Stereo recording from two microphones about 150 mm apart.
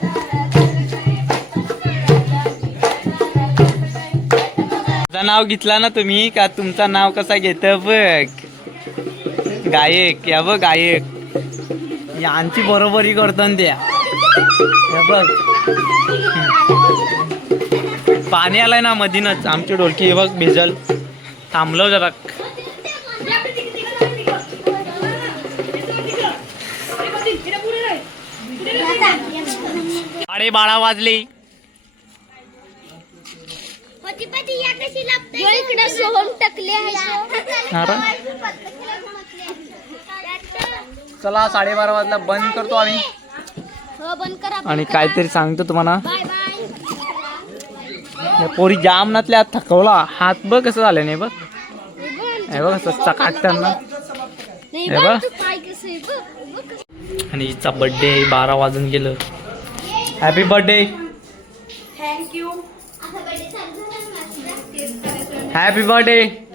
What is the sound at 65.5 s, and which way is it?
A woman's voice, 15° left (ahead or behind).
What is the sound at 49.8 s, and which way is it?
A woman's voice, 10° left (ahead or behind).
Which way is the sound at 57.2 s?
Centre (ahead or behind).